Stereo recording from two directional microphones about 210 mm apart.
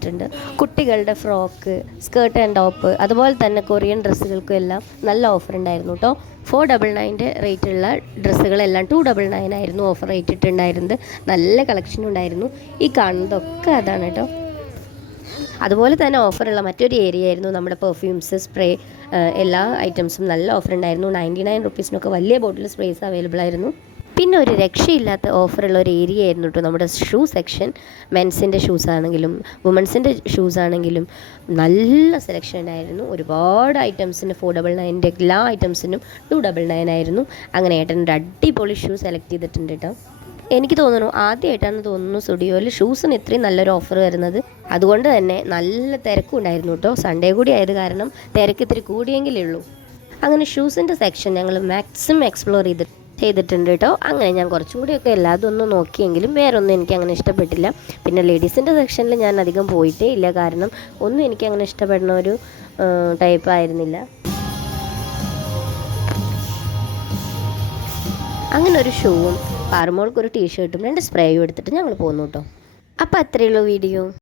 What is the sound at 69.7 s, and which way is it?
A woman's voice, 45° left (ahead or behind).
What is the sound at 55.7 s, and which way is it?
A woman's voice, 50° left (ahead or behind).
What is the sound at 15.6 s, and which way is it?
Speech, 45° left (ahead or behind).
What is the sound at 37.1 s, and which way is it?
Speech, 40° left (ahead or behind).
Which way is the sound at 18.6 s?
40° left (ahead or behind).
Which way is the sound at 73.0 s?
50° left (ahead or behind).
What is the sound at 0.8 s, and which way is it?
A woman's voice, 45° left (ahead or behind).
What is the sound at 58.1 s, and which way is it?
A woman's voice, 50° left (ahead or behind).